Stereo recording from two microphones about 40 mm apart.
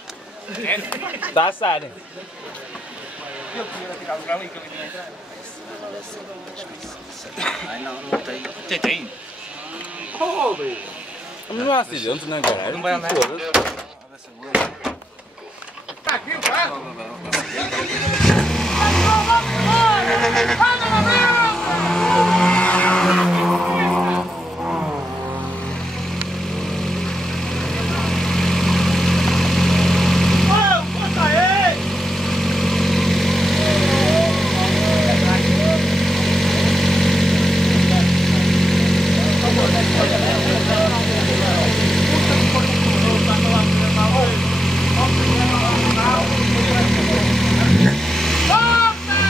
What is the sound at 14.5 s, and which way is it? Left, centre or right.
Speech, right.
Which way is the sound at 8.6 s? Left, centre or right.
Centre.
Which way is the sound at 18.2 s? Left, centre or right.
Centre.